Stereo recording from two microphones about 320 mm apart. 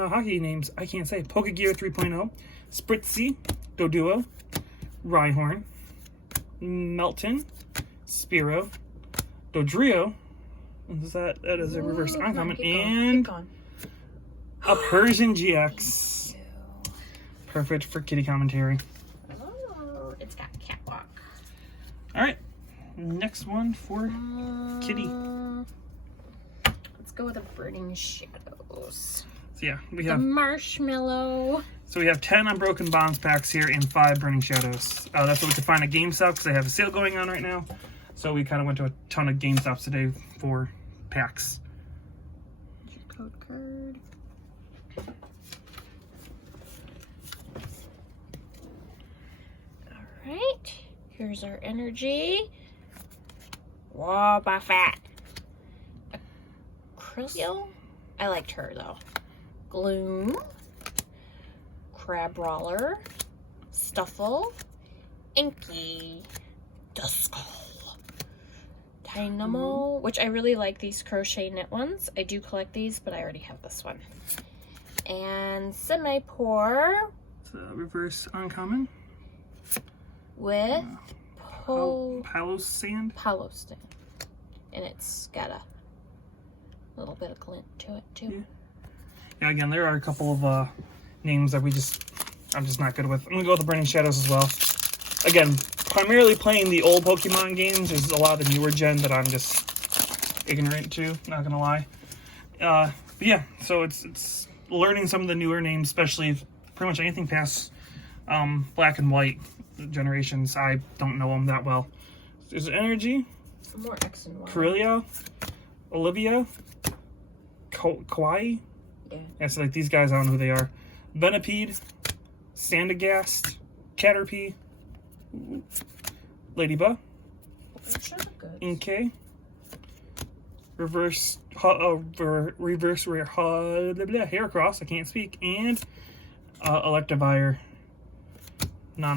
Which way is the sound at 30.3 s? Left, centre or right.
Centre.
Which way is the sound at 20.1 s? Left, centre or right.
Centre.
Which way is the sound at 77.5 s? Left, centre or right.
Centre.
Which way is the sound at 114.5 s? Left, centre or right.
Centre.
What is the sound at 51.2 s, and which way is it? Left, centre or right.
Speech, centre.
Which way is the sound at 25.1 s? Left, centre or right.
Centre.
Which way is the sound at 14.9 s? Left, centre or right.
Centre.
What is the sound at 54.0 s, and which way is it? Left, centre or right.
Speech, centre.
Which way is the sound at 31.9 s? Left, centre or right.
Centre.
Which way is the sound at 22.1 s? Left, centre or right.
Centre.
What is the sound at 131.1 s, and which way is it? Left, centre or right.
Speech, right.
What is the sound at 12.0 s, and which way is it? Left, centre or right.
Speech, right.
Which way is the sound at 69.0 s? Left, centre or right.
Centre.